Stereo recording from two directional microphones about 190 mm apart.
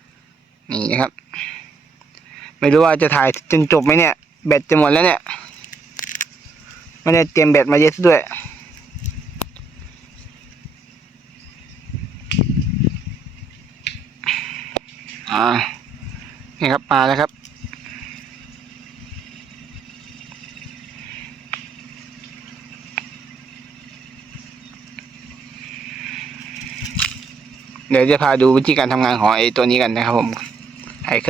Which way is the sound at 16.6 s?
Centre (ahead or behind).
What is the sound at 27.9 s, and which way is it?
Speech, 5° left (ahead or behind).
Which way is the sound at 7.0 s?
15° left (ahead or behind).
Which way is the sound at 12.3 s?
65° left (ahead or behind).